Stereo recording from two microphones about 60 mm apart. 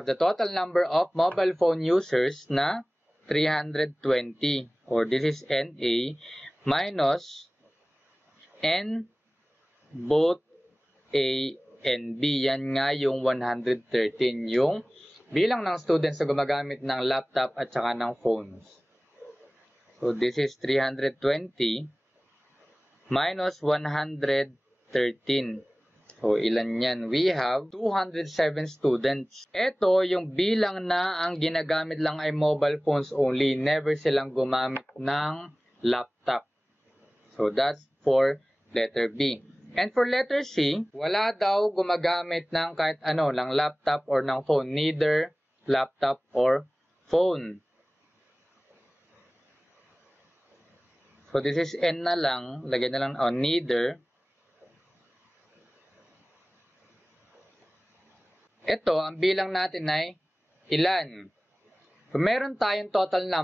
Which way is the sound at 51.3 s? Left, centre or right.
Centre.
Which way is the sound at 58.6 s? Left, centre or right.
Centre.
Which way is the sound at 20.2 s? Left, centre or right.
Centre.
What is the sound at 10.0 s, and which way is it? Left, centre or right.
Speech, centre.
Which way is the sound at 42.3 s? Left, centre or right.
Centre.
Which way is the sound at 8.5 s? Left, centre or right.
Centre.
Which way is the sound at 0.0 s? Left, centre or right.
Centre.